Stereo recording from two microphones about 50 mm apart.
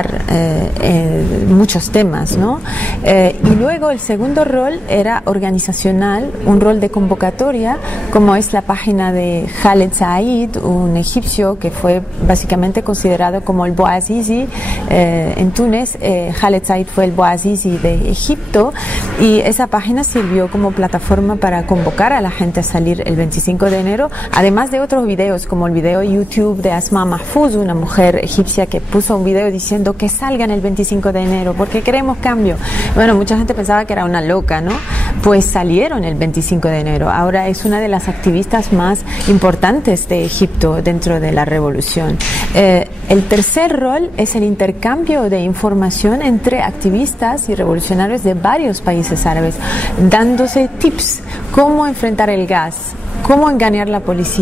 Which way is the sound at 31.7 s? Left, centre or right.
Left.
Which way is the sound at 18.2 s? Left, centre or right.
Left.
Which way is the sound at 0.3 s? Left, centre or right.
Left.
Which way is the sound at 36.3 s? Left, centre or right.
Left.